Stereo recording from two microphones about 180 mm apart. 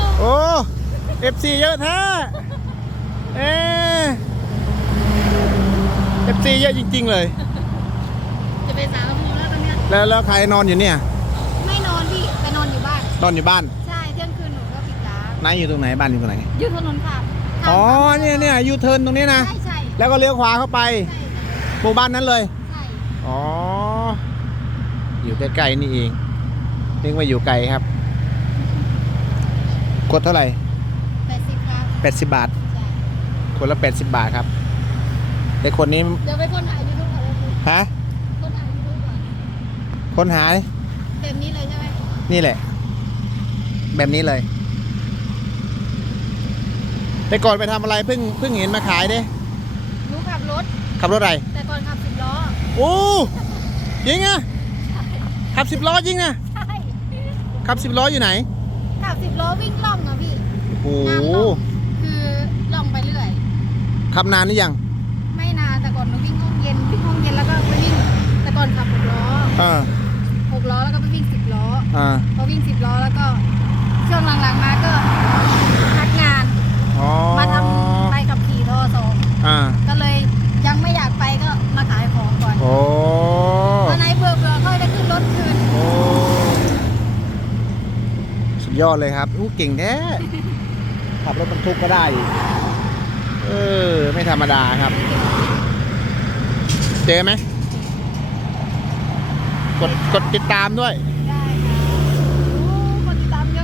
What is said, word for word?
โอ้ เอฟ ซี เยอะแท้เออ เอฟ ซี เยอะจริงๆเลยจะไปสามโมงแล้วตอนนี้แล้วแล้วใครนอนอยู่เนี่ยไม่นอนพี่ไปนอนอยู่บ้านนอนอยู่บ้านใช่เที่ยงคืนหนูก็ปิดร้านนายอยู่ตรงไหนบ้านอยู่ตรงไหนอยู่ถนนค่ะอ๋อเนี่ยเนี่ยยูเทิร์นตรงนี้นะใช่ใช่แล้วก็เลี้ยวขวาเข้าไปหมู่บ้านนั้นเลยใช่อ๋ออยู่ใกล้ๆนี่เองนึกว่าอยู่ไกลครับกดเท่าไหร่แปดสิบครับแปดสิบบาทคนละแปดสิบบาทครับแต่คนนี้เดี๋ยวไปค้นหายูทูบก่อนฮะค้นหายูทูบก่อนค้นหาแบบนี้เลยใช่ไหมนี่แหละแบบนี้เลยแต่ก่อนไปทำอะไรเพิ่งเพิ่งเห็นมาขายเด้หนูขับรถขับรถอะไรแต่ก่อนขับสิบล้อโอ้จริงอะขับสิบล้อจริงอะใช่ขับสิบล้ออยู่ไหนขับสิบล้อวิ่งล่องอะพี่โอ้คือล่องไปเรื่อยขับนานหรือยังไม่นานแต่ก่อนหนูวิ่งห้องเย็นวิ่งห้องเย็นแล้วก็ไปวิ่งแต่ก่อนขับหกล้ออ่าหกล้อแล้วก็ไปวิ่งสิบล้ออ่าพอวิ่งสิบล้อแล้วก็ช่วงหลังๆมาก็พักงานมาทำไปกับขี่ทอสองก็เลยยังไม่อยากไปก็มาขายของก่อนโอ้ตอนไหนเบื่อเบื่อค่อยได้ขึ้นรถคืนโอ้สุดยอดเลยครับอู้เก่งแท้ขับรถบรรทุกก็ได้เออไม่ธรรมดาครับเจอไหมกดกดติดตามด้วย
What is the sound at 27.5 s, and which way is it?
Speech, 25° left (ahead or behind).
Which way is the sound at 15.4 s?
45° left (ahead or behind).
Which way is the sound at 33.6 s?
20° left (ahead or behind).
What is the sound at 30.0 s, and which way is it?
Speech, 50° left (ahead or behind).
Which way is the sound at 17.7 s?
80° left.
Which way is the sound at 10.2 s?
55° left (ahead or behind).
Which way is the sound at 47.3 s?
Centre (ahead or behind).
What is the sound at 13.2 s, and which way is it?
Speech, 45° left (ahead or behind).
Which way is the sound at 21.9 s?
25° left (ahead or behind).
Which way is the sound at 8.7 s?
90° left.